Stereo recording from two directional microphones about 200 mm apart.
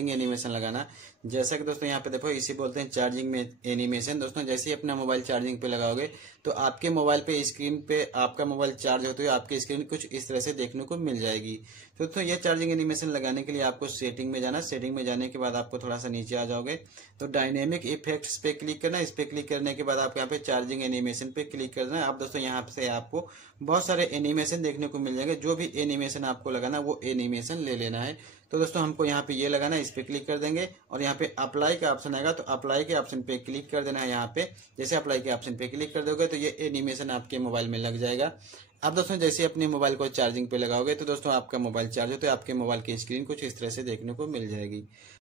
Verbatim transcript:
Animation लगाना। जैसा कि दोस्तों यहाँ पे देखो इसी बोलते हैं चार्जिंग में एनिमेशन। दोस्तों जैसे ही अपना मोबाइल चार्जिंग पे लगाओगे तो आपके मोबाइल पे स्क्रीन पे आपका मोबाइल चार्ज होते हुए आपकी स्क्रीन कुछ इस तरह से देखने को मिल जाएगी। तो दोस्तों ये चार्जिंग एनिमेशन लगाने के लिए आपको सेटिंग में जाना। सेटिंग में जाने के बाद आपको थोड़ा सा नीचे आ जाओगे तो डायनेमिक इफेक्ट्स पे क्लिक करना। इस पे क्लिक करने के बाद आपको यहाँ पे चार्जिंग एनिमेशन पे क्लिक करना है। आप दोस्तों यहाँ से आपको बहुत सारे एनिमेशन देखने को मिल जाएंगे। जो भी एनिमेशन आपको लगाना वो एनिमेशन ले लेना है। तो दोस्तों हमको यहाँ पे ये लगाना है, इस पे क्लिक कर देंगे और यहाँ पे अप्लाई का ऑप्शन आएगा तो अप्लाई के ऑप्शन पे क्लिक कर देना है। यहाँ पे जैसे अप्लाई के ऑप्शन पे क्लिक कर दोगे तो ये एनिमेशन आपके मोबाइल में लग जाएगा। अब दोस्तों जैसे अपने मोबाइल को चार्जिंग पे लगाओगे तो दोस्तों आपका मोबाइल चार्ज हो तो आपके मोबाइल की स्क्रीन कुछ इस तरह से देखने को मिल जाएगी।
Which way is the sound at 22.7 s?
40° right (ahead or behind).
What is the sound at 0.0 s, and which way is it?
Speech, 35° right (ahead or behind).